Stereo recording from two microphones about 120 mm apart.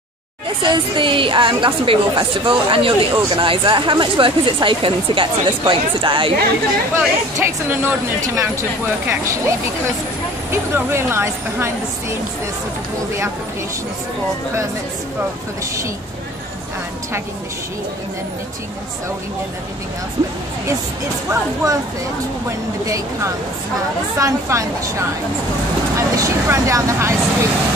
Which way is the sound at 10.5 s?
20° right (ahead or behind).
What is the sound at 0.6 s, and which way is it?
A woman's voice, 45° right (ahead or behind).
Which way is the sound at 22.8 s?
25° right (ahead or behind).